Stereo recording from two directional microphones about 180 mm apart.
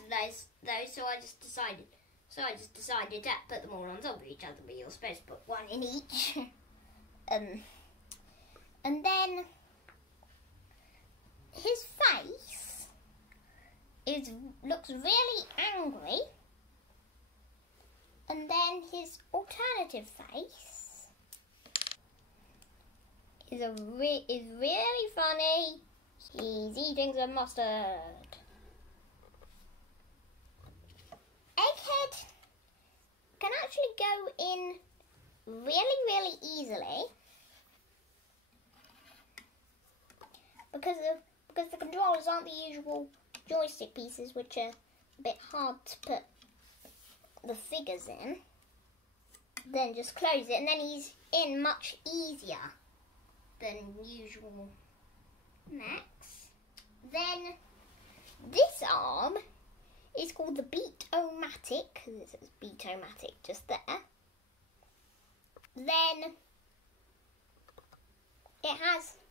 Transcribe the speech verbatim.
those, those, so I just decided, so I just decided to put them all on top of each other, but you're supposed to put one in each. um, and then his face is looks really angry, and then his alternative face is a re is really funny. He's eating some mustard. Egghead can actually go in really, really easily because of because the controllers aren't the usual joystick pieces, which are a bit hard to put the figures in. Then just close it, and then he's in much easier than usual. Next, then this arm is called the Beat-O-Matic, because it says Beat-O-Matic just there. Then it has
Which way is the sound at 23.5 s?
50° left (ahead or behind).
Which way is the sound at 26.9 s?
55° left (ahead or behind).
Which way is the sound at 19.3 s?
50° left (ahead or behind).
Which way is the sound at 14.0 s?
55° left (ahead or behind).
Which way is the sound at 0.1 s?
45° left (ahead or behind).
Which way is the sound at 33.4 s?
50° left (ahead or behind).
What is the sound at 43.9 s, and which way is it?
Speech, 35° left (ahead or behind).